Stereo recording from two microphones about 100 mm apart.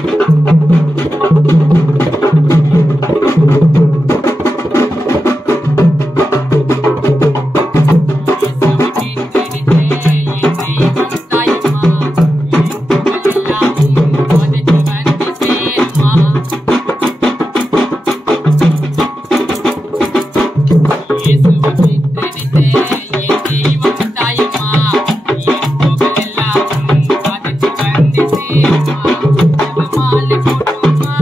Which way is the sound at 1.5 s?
25° left (ahead or behind).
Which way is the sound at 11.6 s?
5° left (ahead or behind).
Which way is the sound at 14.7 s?
Centre (ahead or behind).